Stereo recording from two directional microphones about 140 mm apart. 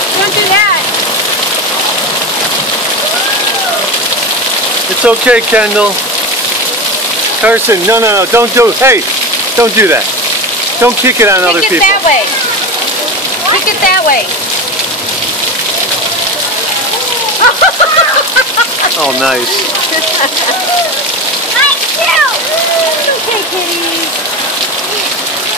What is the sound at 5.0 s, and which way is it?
Speech, 10° right (ahead or behind).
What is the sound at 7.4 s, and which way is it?
Speech, 15° right (ahead or behind).